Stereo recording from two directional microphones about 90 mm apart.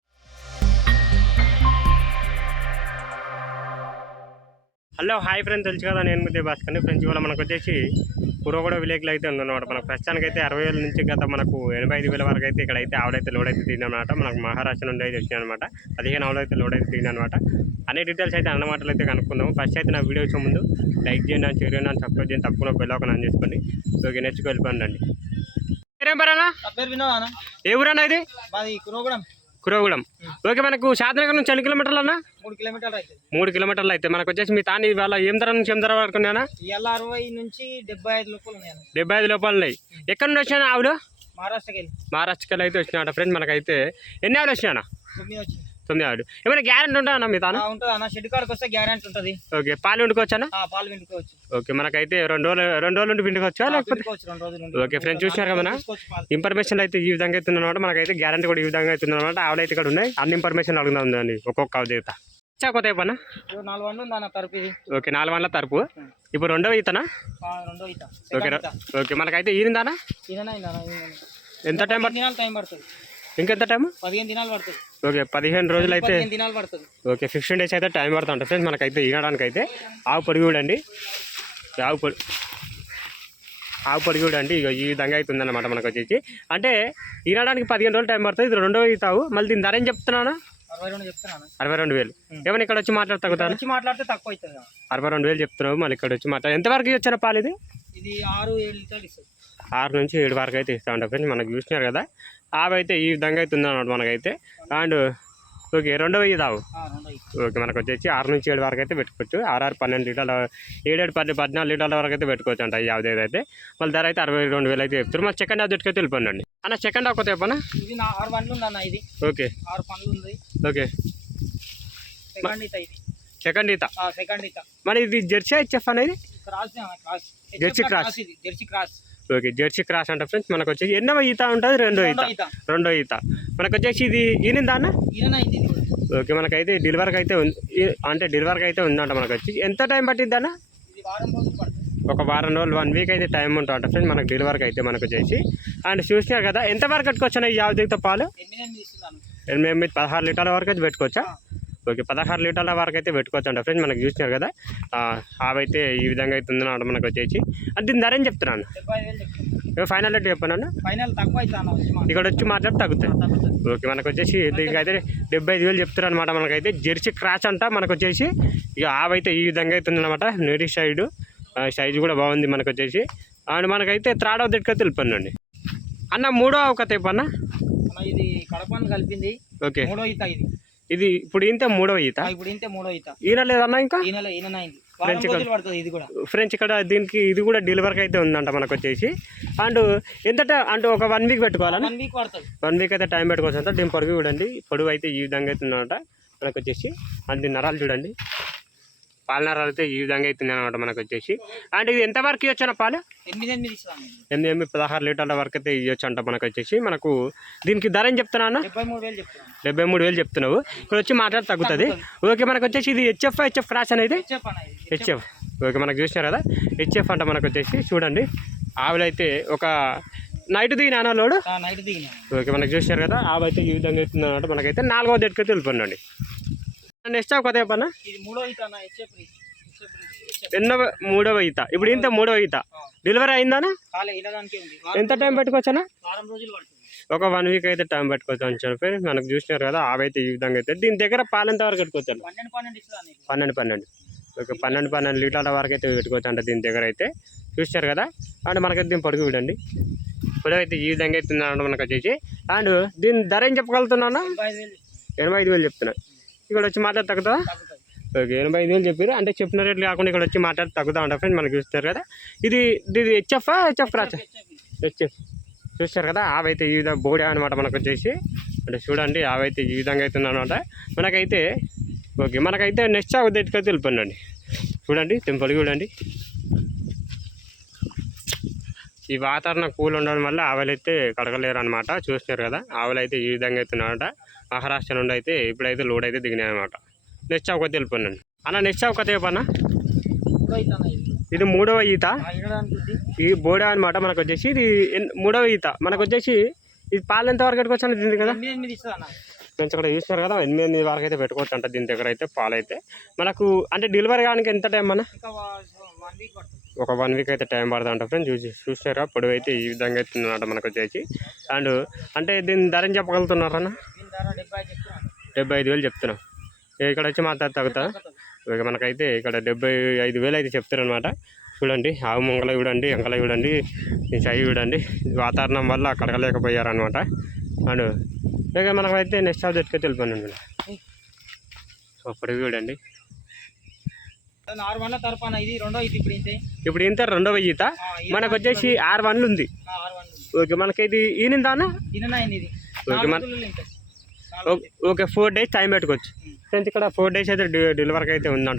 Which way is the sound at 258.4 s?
45° right (ahead or behind).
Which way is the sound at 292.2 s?
10° left (ahead or behind).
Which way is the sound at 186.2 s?
15° left (ahead or behind).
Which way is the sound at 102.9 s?
5° left (ahead or behind).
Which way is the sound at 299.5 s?
40° left (ahead or behind).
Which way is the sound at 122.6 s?
25° left (ahead or behind).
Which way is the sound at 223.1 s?
50° left (ahead or behind).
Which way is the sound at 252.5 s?
40° left (ahead or behind).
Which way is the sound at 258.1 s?
30° right (ahead or behind).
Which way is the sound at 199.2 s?
10° left (ahead or behind).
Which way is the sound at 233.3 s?
5° left (ahead or behind).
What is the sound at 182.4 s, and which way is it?
Speech, 40° left (ahead or behind).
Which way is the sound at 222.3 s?
15° left (ahead or behind).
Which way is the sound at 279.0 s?
5° left (ahead or behind).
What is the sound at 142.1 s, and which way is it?
Speech, 20° left (ahead or behind).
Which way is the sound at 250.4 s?
10° left (ahead or behind).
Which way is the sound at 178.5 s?
25° left (ahead or behind).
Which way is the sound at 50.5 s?
25° left (ahead or behind).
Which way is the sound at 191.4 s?
50° left (ahead or behind).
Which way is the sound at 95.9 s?
Centre (ahead or behind).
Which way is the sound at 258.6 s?
60° right (ahead or behind).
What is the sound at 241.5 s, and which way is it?
Speech, 75° left (ahead or behind).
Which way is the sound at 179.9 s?
30° left (ahead or behind).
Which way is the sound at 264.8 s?
50° left (ahead or behind).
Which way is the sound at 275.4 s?
10° right (ahead or behind).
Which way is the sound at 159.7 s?
25° left (ahead or behind).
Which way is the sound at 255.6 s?
40° left (ahead or behind).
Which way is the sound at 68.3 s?
Centre (ahead or behind).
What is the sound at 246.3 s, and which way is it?
A man's voice, 35° left (ahead or behind).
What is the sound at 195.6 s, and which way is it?
Speech, 35° left (ahead or behind).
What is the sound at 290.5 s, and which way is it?
Speech, 15° left (ahead or behind).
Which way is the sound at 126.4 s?
15° left (ahead or behind).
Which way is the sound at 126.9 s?
30° left (ahead or behind).